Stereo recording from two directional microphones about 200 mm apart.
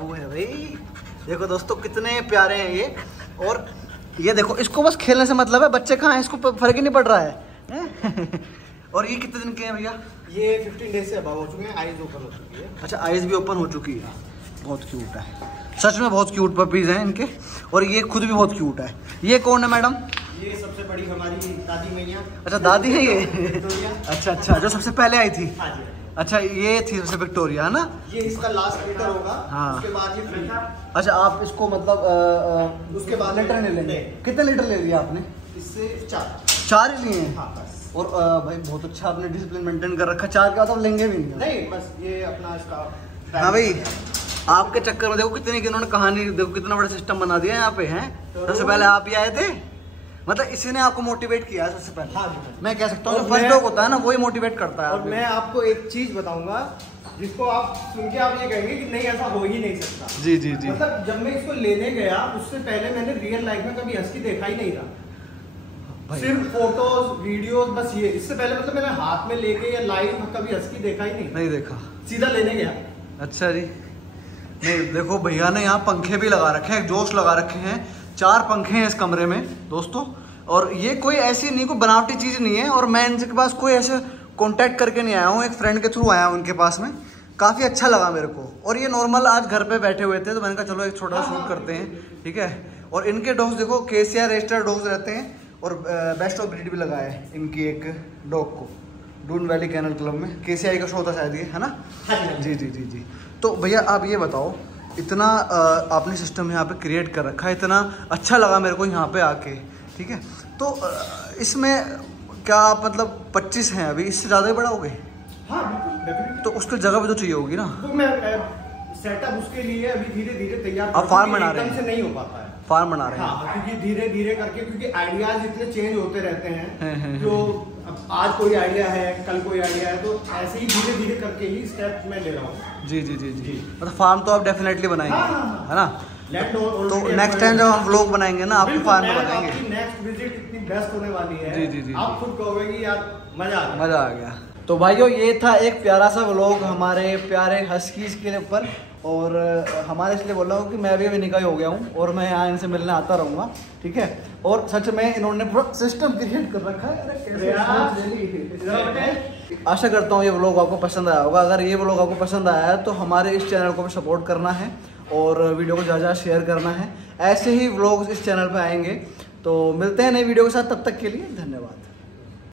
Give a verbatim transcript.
वो है भाई, देखो दोस्तों कितने प्यारे हैं ये। और ये देखो, इसको बस खेलने से मतलब है, बच्चे कहाँ हैं, इसको फर्क ही नहीं पड़ रहा है। और ये कितने दिन के हैं भैया? ये फिफ्टीन डेज से अबाव हो चुके हैं, आइज ओपन हो चुकी है। अच्छा, आइज भी ओपन हो चुकी है। बहुत क्यूट है, सच में बहुत क्यूट पपीज हैं इनके। और ये खुद भी बहुत क्यूट है। ये कौन है मैडम? ये सबसे बड़ी हमारी दादी मैया। अच्छा, दादी है ये? अच्छा अच्छा, जो सबसे पहले आई थी। हाँ जी। अच्छा, ये थी सबसे विक्टोरिया है ना? ये इसका लास्ट लीटर होगा। हाँ। उसके बाद ये फ्री। अच्छा, आप इसको मतलब आ, आ, उसके बाद लीटर ले लेंगे? कितने लीटर ले लिया आपने? इससे चार चार ही लिए हैं। हाँ बस। और आ, भाई बहुत अच्छा आपने डिसिप्लिन मेंटेन कर रखा। चार का तो लेंगे भी नहीं। नहीं, बस ये अपना इसका। हाँ भाई, आपके चक्कर में देखो कितनी इन्होंने कहानी, देखो कितना बड़ा सिस्टम बना दिया यहाँ पे है। सबसे पहले आप ही आए थे, मतलब इसी ने आपको मोटिवेट किया है सबसे पहले। हाँ, मैं कह सकता हूँ फर्स्ट डॉग होता है ना, वही मोटिवेट करता है। और मैं आपको एक चीज बताऊंगा जिसको आप सुन के आप ये कहेंगे कि नहीं ऐसा हो ही नहीं सकता। जी जी जी। मतलब जब मैं इसको लेने गया उससे पहले मैंने रियल लाइफ में कभी हस्की देखा ही नहीं था, सिर्फ फोटोज वीडियोस बस ये। इससे पहले मतलब मैंने हाथ में लेके या लाइव कभी हस्की देखा ही नहीं नहीं देखा, सीधा लेने गया। अच्छा जी। नहीं देखो, भैया ने यहाँ पंखे भी लगा रखे हैं, एग्जॉस्ट लगा रखे हैं, चार पंखे हैं इस कमरे में दोस्तों। और ये कोई ऐसी नहीं, कोई बनावटी चीज़ नहीं है। और मैं इनके पास कोई ऐसे कांटेक्ट करके नहीं आया हूँ, एक फ्रेंड के थ्रू आया हूँ उनके पास में। काफ़ी अच्छा लगा मेरे को। और ये नॉर्मल आज घर पे बैठे हुए थे तो मैंने कहा चलो एक छोटा शूट करते हैं, ठीक है। और इनके डॉग्स देखो केसीआर रजिस्टर्ड डॉग्स रहते हैं। और बेस्ट ऑफ ब्रीड भी लगाया है इनकी एक डॉग को डून वैली कैनल क्लब में। केसीआई का शो था शायद ये, है ना? जी जी जी जी। तो भैया आप ये बताओ, इतना आपने सिस्टम यहाँ पे क्रिएट कर रखा है, इतना अच्छा लगा मेरे को यहाँ पे आके, ठीक है। तो इसमें क्या आप मतलब पच्चीस हैं अभी, इससे ज़्यादा ही बड़ा हो गए? हाँ बिल्कुल। तो उसकी जगह भी तो चाहिए होगी ना? तो मैं सेटअप उसके लिए अभी धीरे धीरे तैयार। आप फार्म बना रहे हैं? से नहीं हो पाता है, फार्म बना रहे हैं। हाँ, क्योंकि धीरे धीरे करके, क्योंकि आइडियाज इतने चेंज होते रहते हैं। जो आज कोई आइडिया है, कल कोई आइडिया है, तो ऐसे ही धीरे धीरे करके ही स्टेप मैं ले रहा हूँ। जी जी जी जी। मतलब फार्म तो आप डेफिनेटली बनाएंगे, है ना? तो नेक्स्ट टाइम जब हम व्लॉग बनाएंगे ना, आपको फार्म में बनाएंगे। नेक्स्ट विजिट इतनी बेस्ट होने वाली है। जी जी जी। आप खुद कहोगे कि यार मजा आ गया, मजा आ गया। तो भाइयों, ये था एक प्यारा सा व्लॉग हमारे प्यारे हस्कीज के ऊपर। और हमारे इसलिए बोल रहा हूँ कि मैं भी अभी निकाह हो गया हूँ और मैं यहाँ इनसे मिलने आता रहूँगा, ठीक है। और सच में इन्होंने पूरा सिस्टम क्रिएट कर रखा है। आशा करता हूँ ये व्लॉग आपको पसंद आया होगा। अगर ये व्लॉग आपको पसंद आया है तो हमारे इस चैनल को भी सपोर्ट करना है और वीडियो को ज़्यादा ज़्यादा शेयर करना है। ऐसे ही व्लॉग्स इस चैनल पर आएंगे। तो मिलते हैं नई वीडियो के साथ, तब तक के लिए धन्यवाद।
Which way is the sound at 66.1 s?
5° left (ahead or behind).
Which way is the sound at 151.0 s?
5° right (ahead or behind).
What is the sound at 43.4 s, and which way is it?
A man's voice, 15° left (ahead or behind).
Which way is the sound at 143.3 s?
10° left (ahead or behind).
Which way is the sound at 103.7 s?
20° left (ahead or behind).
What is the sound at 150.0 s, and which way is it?
A man's voice, centre (ahead or behind).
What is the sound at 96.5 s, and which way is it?
A man's voice, 5° left (ahead or behind).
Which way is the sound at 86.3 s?
15° left (ahead or behind).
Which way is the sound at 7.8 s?
10° left (ahead or behind).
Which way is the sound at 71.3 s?
Centre (ahead or behind).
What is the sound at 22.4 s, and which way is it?
A man's voice, 10° left (ahead or behind).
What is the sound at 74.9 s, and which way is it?
A man's voice, 10° left (ahead or behind).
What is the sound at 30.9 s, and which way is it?
A man's voice, 5° right (ahead or behind).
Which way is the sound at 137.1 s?
15° left (ahead or behind).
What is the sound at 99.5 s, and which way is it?
A man's voice, 15° left (ahead or behind).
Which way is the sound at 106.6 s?
5° left (ahead or behind).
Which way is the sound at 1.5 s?
15° left (ahead or behind).